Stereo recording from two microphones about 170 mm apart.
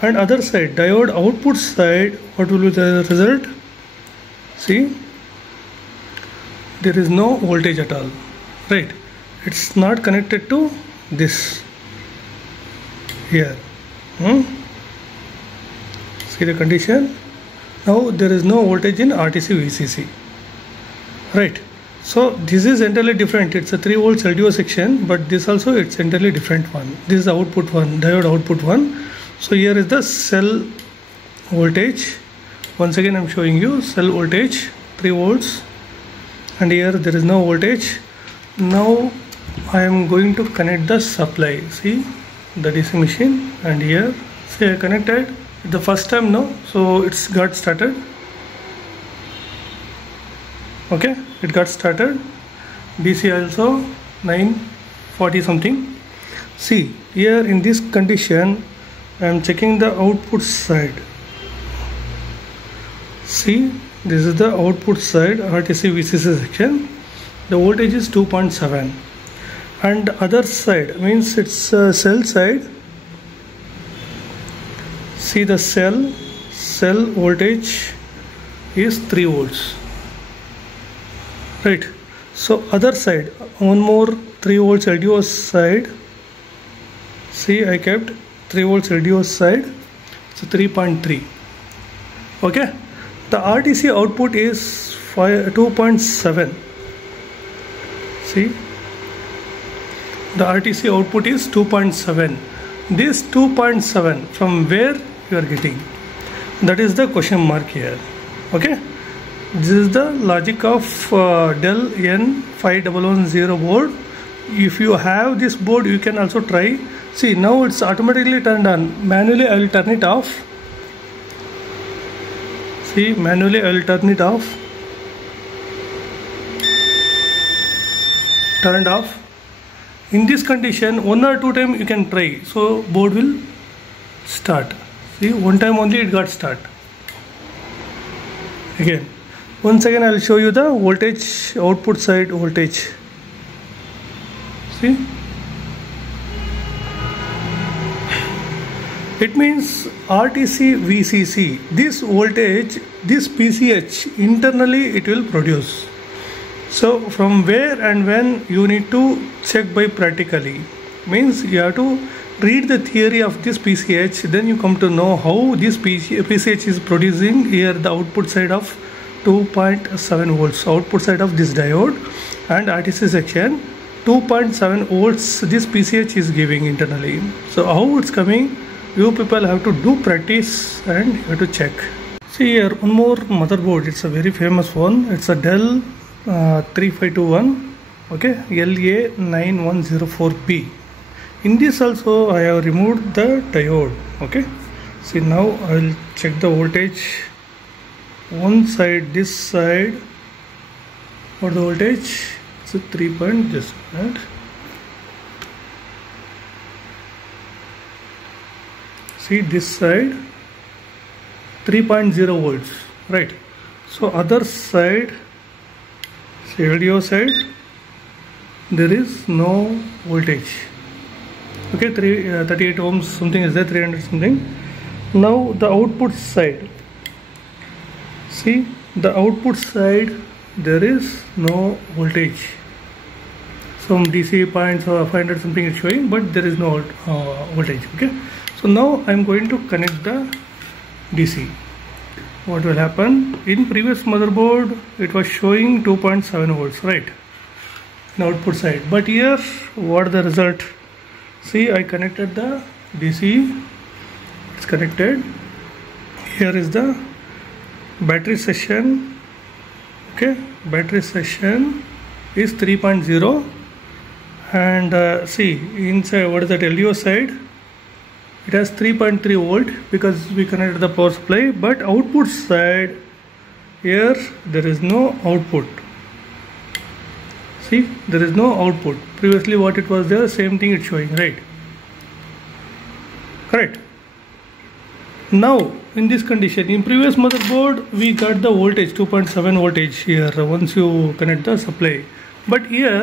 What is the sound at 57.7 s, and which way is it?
Speech, 25° right (ahead or behind).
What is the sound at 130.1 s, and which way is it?
A man's voice, 10° right (ahead or behind).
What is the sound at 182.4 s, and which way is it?
Speech, 5° left (ahead or behind).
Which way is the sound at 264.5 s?
20° left (ahead or behind).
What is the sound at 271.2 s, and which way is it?
Speech, 10° left (ahead or behind).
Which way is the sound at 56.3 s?
20° right (ahead or behind).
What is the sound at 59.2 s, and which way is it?
Speech, 15° right (ahead or behind).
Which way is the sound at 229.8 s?
15° left (ahead or behind).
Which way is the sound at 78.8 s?
Centre (ahead or behind).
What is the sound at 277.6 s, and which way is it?
Speech, 5° left (ahead or behind).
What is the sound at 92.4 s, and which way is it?
Speech, 5° left (ahead or behind).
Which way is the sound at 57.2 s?
10° right (ahead or behind).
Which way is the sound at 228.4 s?
Centre (ahead or behind).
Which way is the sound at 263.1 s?
30° left (ahead or behind).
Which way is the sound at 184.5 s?
20° left (ahead or behind).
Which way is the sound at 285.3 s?
20° left (ahead or behind).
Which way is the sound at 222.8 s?
35° left (ahead or behind).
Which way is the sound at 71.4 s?
30° right (ahead or behind).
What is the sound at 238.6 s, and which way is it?
Speech, 20° left (ahead or behind).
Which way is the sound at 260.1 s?
Centre (ahead or behind).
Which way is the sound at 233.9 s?
10° left (ahead or behind).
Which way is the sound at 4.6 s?
5° right (ahead or behind).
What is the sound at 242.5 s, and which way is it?
Speech, 10° left (ahead or behind).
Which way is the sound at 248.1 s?
5° left (ahead or behind).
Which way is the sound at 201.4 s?
5° left (ahead or behind).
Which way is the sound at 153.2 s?
35° right (ahead or behind).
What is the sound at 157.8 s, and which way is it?
Speech, 10° right (ahead or behind).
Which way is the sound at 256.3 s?
Centre (ahead or behind).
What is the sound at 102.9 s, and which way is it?
Speech, 10° right (ahead or behind).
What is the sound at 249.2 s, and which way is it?
Speech, 15° left (ahead or behind).